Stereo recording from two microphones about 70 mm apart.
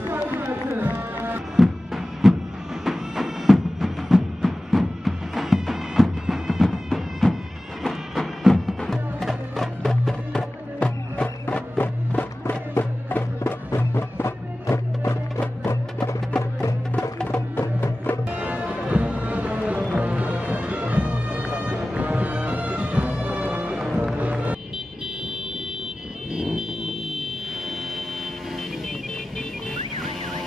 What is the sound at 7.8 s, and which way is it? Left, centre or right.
Music, centre.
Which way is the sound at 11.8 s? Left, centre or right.
Left.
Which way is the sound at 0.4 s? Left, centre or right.
Right.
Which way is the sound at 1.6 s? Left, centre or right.
Centre.